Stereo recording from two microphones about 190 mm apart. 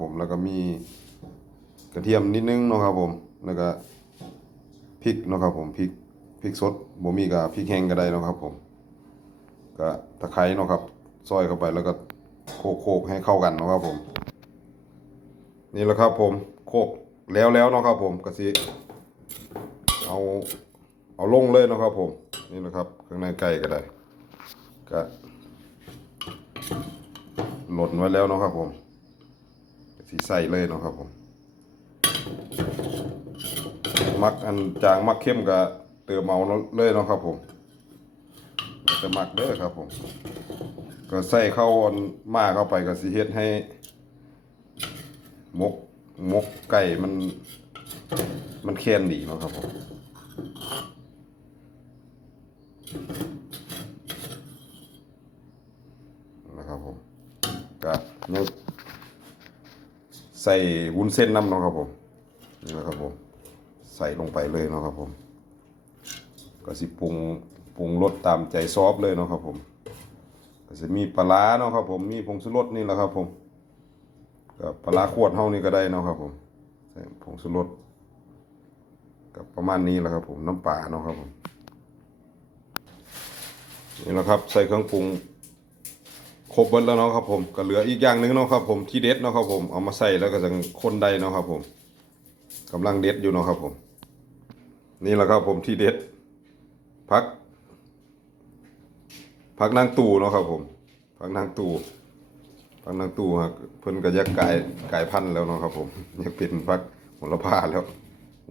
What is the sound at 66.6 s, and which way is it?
Speech, 20° right (ahead or behind).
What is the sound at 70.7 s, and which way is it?
Speech, 20° right (ahead or behind).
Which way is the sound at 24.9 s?
10° right (ahead or behind).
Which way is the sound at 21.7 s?
10° right (ahead or behind).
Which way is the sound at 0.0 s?
5° left (ahead or behind).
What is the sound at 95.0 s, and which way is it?
A man's voice, 5° left (ahead or behind).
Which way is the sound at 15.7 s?
5° right (ahead or behind).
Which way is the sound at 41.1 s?
10° right (ahead or behind).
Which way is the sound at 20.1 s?
15° right (ahead or behind).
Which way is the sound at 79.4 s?
15° right (ahead or behind).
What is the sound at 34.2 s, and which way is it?
Speech, 10° right (ahead or behind).